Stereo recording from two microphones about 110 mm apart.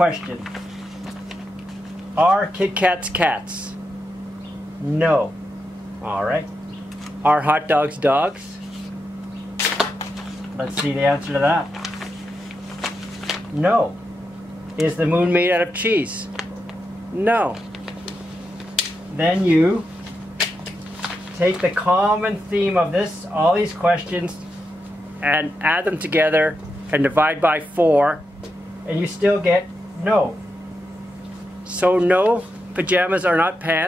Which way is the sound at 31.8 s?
15° right (ahead or behind).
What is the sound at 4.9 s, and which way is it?
Speech, 10° right (ahead or behind).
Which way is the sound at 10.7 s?
10° right (ahead or behind).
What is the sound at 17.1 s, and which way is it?
Speech, 15° right (ahead or behind).